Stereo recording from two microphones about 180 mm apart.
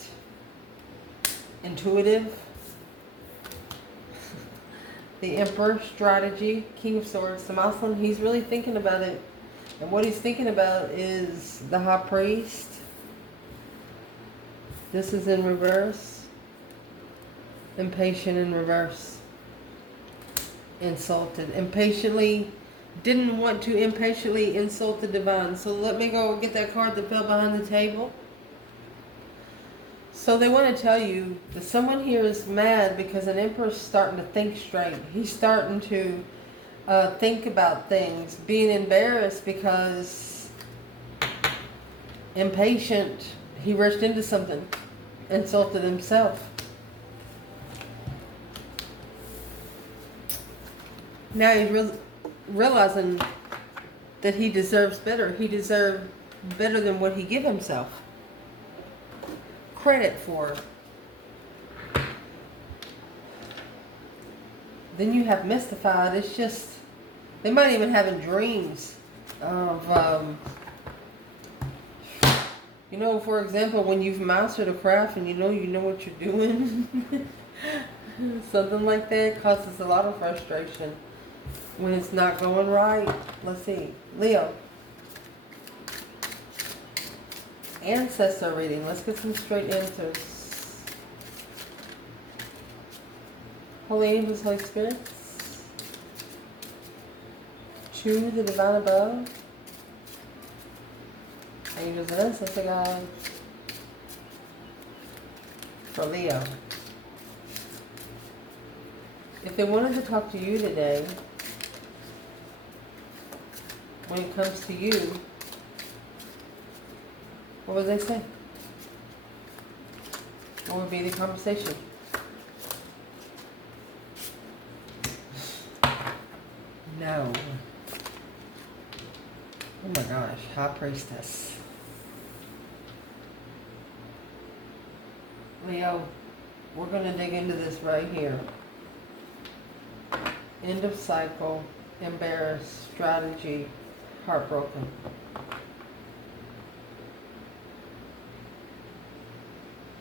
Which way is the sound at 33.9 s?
60° right (ahead or behind).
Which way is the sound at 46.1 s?
65° right (ahead or behind).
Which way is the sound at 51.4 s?
65° right (ahead or behind).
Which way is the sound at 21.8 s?
55° right (ahead or behind).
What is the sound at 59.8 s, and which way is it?
A woman's voice, 50° right (ahead or behind).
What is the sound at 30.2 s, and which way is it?
Speech, 65° right (ahead or behind).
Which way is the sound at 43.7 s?
55° right (ahead or behind).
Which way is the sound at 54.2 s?
60° right (ahead or behind).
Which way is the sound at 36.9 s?
55° right (ahead or behind).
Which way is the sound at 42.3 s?
50° right (ahead or behind).